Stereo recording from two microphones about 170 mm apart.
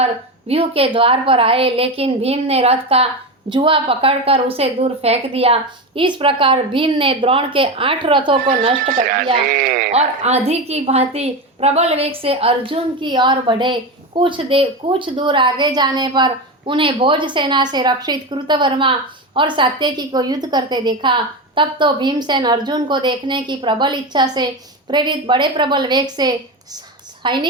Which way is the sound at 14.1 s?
30° right (ahead or behind).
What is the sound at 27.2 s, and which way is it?
A woman's voice, 30° right (ahead or behind).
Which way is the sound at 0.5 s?
35° right (ahead or behind).